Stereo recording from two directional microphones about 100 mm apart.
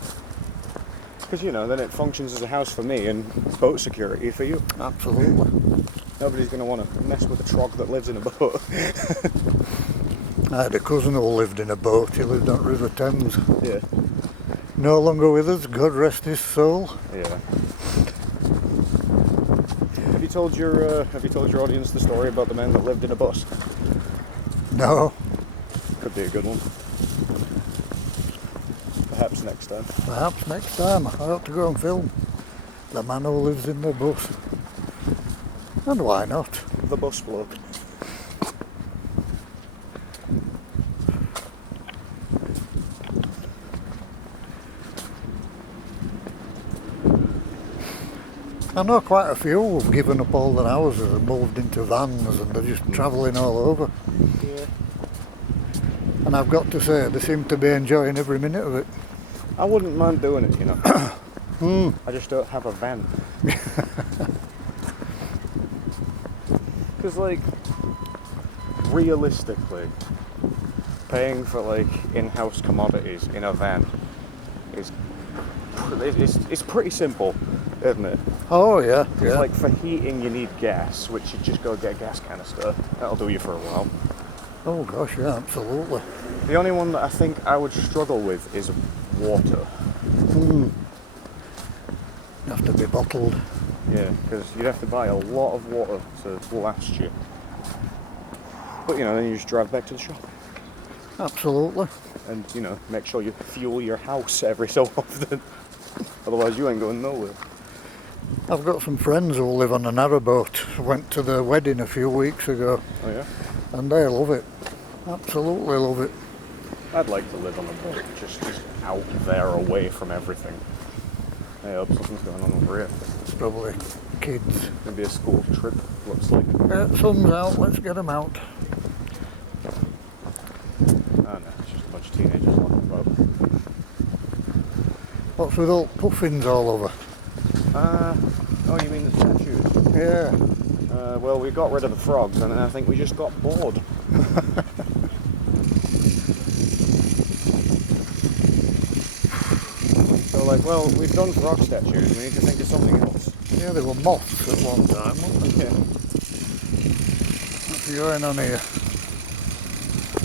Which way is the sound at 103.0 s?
20° right (ahead or behind).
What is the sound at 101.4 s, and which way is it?
Speech, centre (ahead or behind).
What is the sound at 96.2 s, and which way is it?
Speech, 25° right (ahead or behind).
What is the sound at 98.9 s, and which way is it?
Speech, 30° right (ahead or behind).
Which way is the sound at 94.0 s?
25° right (ahead or behind).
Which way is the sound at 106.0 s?
35° right (ahead or behind).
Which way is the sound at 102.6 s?
30° right (ahead or behind).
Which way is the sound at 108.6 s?
10° left (ahead or behind).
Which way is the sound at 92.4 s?
10° left (ahead or behind).